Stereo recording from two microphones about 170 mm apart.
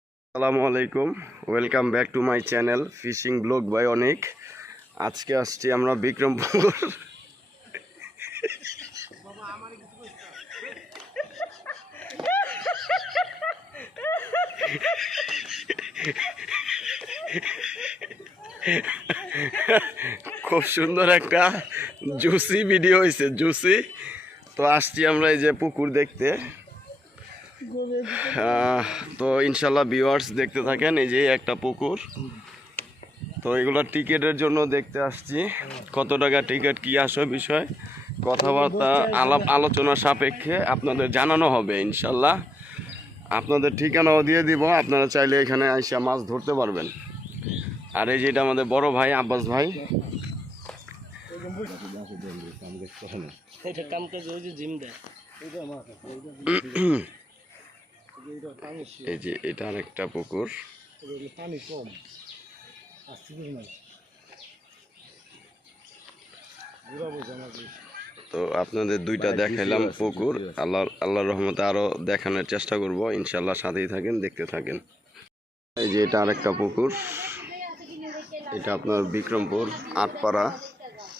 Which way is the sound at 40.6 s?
10° right (ahead or behind).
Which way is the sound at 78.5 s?
10° right (ahead or behind).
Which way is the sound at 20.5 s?
10° right (ahead or behind).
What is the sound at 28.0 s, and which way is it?
Speech, 5° right (ahead or behind).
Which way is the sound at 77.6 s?
55° right (ahead or behind).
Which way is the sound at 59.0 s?
10° right (ahead or behind).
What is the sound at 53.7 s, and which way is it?
Speech, 55° right (ahead or behind).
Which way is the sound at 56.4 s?
5° right (ahead or behind).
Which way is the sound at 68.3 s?
5° right (ahead or behind).